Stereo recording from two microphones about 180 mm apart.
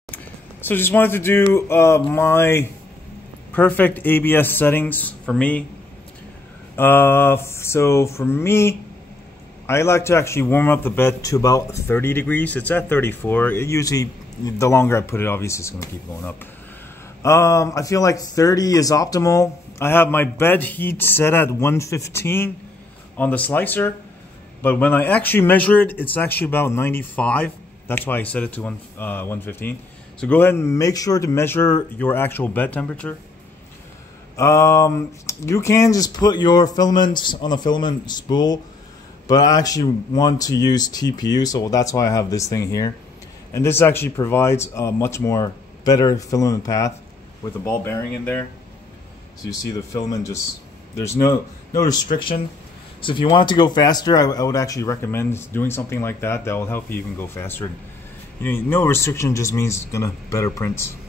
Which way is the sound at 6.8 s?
10° left (ahead or behind).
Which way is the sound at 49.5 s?
20° left (ahead or behind).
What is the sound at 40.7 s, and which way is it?
Speech, 20° left (ahead or behind).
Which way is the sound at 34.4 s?
15° left (ahead or behind).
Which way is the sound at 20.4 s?
10° left (ahead or behind).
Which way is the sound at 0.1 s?
10° left (ahead or behind).